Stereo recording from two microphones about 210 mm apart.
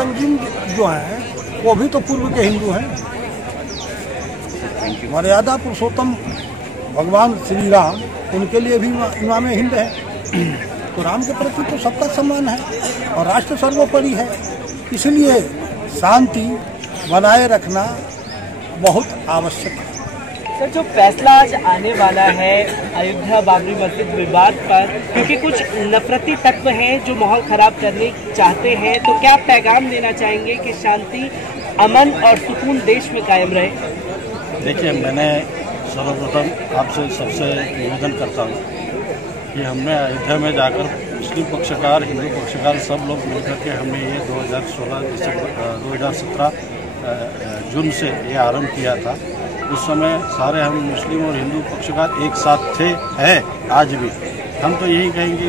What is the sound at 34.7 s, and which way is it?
Speech, 10° left (ahead or behind).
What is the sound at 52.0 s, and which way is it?
Speech, 10° left (ahead or behind).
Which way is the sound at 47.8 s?
10° left (ahead or behind).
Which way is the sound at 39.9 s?
10° left (ahead or behind).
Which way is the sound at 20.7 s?
20° left (ahead or behind).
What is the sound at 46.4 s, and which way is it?
Speech, 10° left (ahead or behind).